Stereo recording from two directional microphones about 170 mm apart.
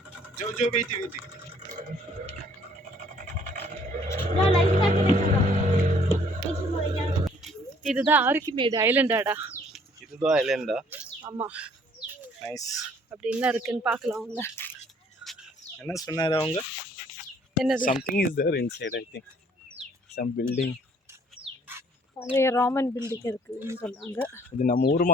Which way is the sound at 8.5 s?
25° right (ahead or behind).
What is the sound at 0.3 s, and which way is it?
Speech, 45° left (ahead or behind).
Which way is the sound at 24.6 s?
60° left (ahead or behind).